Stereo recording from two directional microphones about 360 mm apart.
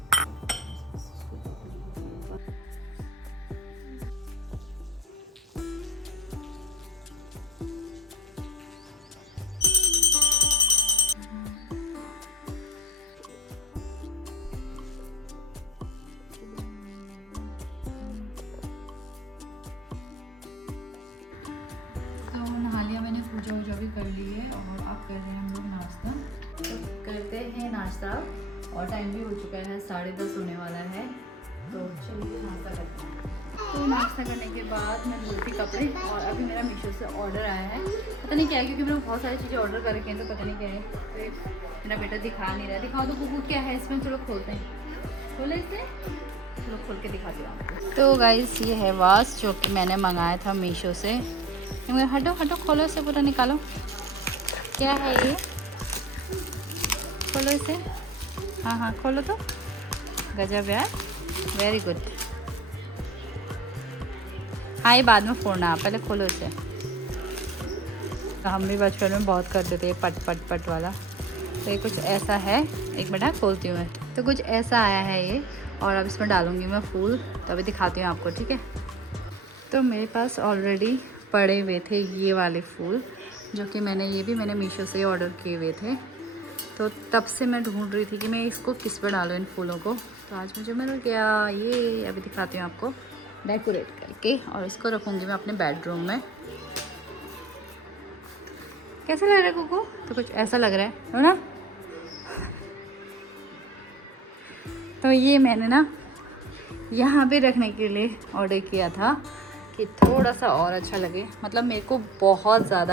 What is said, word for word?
पूजा वूजा भी कर ली है और अब कर रहे हैं हम लोग नाश्ता। तो करते हैं नाश्ता और टाइम भी हो चुका है, साढ़े दस होने वाला है। तो चलिए नाश्ता करते हैं। तो नाश्ता करने के बाद मैं धोती कपड़े और अभी मेरा मीशो से ऑर्डर आया है, पता नहीं क्या है क्योंकि मैंने बहुत सारी चीज़ें ऑर्डर कर रखी हैं तो पता नहीं क्या है। तो मेरा बेटा दिखा नहीं रहा है, दिखाओ तो कुकू क्या है इसमें। चलो खोलते हैं, खोले इसे, चलो खोल के दिखा दिया। तो गाइस ये है वास जो कि मैंने मंगाया था मीशो से। हटो हटो, खोलो इसे, पूरा निकालो। क्या है ये, खोलो इसे। हाँ हाँ खोलो तो, गजब यार, वेरी गुड। हाँ ये बाद में फोड़ना, पहले खोलो इसे। हम भी बचपन में बहुत करते थे पट पट पट वाला। तो ये कुछ ऐसा है, एक मिनट खोलती हूँ मैं। तो कुछ ऐसा आया है ये, और अब इसमें डालूँगी मैं फूल, तो अभी दिखाती हूँ आपको, ठीक है। तो मेरे पास ऑलरेडी पड़े हुए थे ये वाले फूल, जो कि मैंने ये भी मैंने मीशो से ऑर्डर किए हुए थे। तो तब से मैं ढूंढ रही थी कि मैं इसको किस पर डालूँ इन फूलों को। तो आज मुझे मिल गया ये, अभी दिखाती हूँ आपको डेकोरेट करके, और इसको रखूँगी मैं अपने बेडरूम में। कैसा लग रहा है कुकू? तो कुछ ऐसा लग रहा है है ना। तो ये मैंने ना यहाँ पे रखने के लिए ऑर्डर किया था कि थोड़ा सा और अच्छा लगे। मतलब मेरे को बहुत ज़्यादा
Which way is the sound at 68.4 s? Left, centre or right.
Centre.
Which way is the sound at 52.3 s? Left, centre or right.
Centre.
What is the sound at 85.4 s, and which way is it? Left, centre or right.
A woman's voice, centre.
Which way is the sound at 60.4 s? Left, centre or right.
Centre.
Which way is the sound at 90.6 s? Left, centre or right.
Centre.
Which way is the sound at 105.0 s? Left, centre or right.
Centre.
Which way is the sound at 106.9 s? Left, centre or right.
Centre.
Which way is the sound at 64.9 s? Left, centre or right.
Centre.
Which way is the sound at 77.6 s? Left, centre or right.
Centre.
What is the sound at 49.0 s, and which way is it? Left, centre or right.
Speech, centre.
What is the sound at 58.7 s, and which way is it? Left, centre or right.
Speech, centre.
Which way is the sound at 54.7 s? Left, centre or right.
Centre.